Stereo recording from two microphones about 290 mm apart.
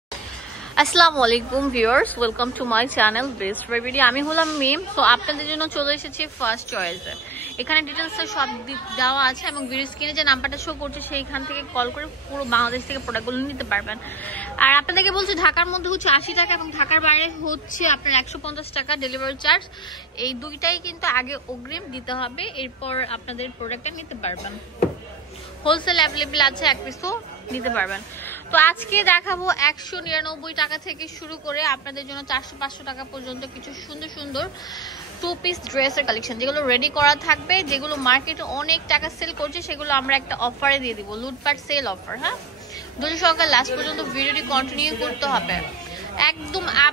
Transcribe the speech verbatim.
আসসালামু আলাইকুম viewers, welcome to my channel best baby. আমি হলাম মিম। তো আপনাদের জন্য চলে এসেছি ফার্স্ট চয়েসে। এখানে ডিটেলসে সব দেওয়া আছে এবং ভিডিও স্ক্রিনে যে নাম্বারটা শো করছে সেইখান থেকে কল করে পুরো বাংলাদেশ থেকে প্রোডাক্টগুলো নিতে পারবেন। আর আপনাদেরকে বলছি ঢাকার মধ্যে হচ্ছে আশি টাকা এবং ঢাকার বাইরে হচ্ছে আপনার একশো পঞ্চাশ টাকা ডেলিভারি চার্জ। এই দুইটাই কিন্তু আগে অগ্রিম দিতে হবে, এরপর আপনাদের প্রোডাক্টটা নিতে পারবেন। হোলসেল অ্যাভেলেবেল আছে, এক পিসও নিতে পারবেন। তো আজকে দেখাবো একশো নিরানব্বই টাকা থেকে শুরু করে আপনাদের জন্য চারশো পাঁচশো টাকা পর্যন্ত কিছু সুন্দর সুন্দর টু পিস ড্রেসের কালেকশন, যেগুলো রেডি করা থাকবে, যেগুলো মার্কেটে অনেক টাকা সেল করছে, সেগুলো আমরা একটা অফারে দিয়ে দিব, লুটপাট সেল অফার। হ্যাঁ, ধৈর্য সহকারে লাস্ট পর্যন্ত ভিডিওটি কন্টিনিউ করতে হবে একদম।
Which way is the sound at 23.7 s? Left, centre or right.
Left.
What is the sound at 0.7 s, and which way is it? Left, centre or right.
A woman's voice, centre.